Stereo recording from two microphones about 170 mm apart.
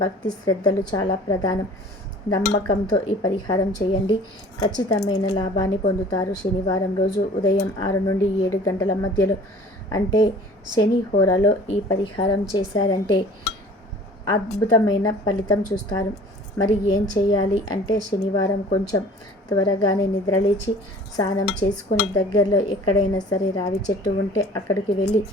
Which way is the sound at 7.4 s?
20° left (ahead or behind).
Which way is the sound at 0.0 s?
20° left (ahead or behind).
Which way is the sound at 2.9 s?
25° left (ahead or behind).